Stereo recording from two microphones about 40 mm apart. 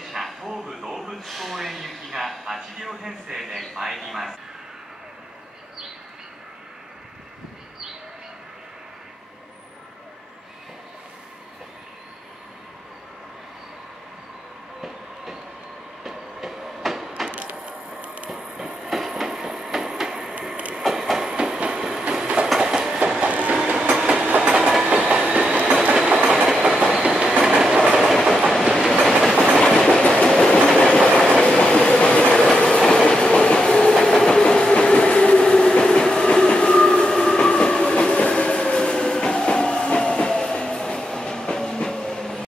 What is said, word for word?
東武動物公園行きがはち両編成で参ります。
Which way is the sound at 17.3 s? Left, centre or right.
Right.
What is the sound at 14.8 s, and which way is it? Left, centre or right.
Train, centre.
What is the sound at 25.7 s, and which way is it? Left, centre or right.
Train, centre.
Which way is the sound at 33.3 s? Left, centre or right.
Left.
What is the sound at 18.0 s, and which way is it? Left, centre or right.
Vehicle, right.